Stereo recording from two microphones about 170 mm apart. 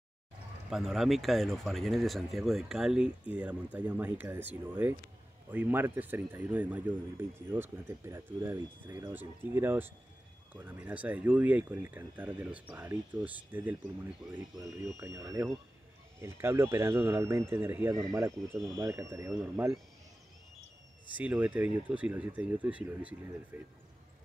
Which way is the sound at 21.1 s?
10° right (ahead or behind).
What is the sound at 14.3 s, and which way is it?
Speech, 20° right (ahead or behind).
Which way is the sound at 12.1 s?
10° right (ahead or behind).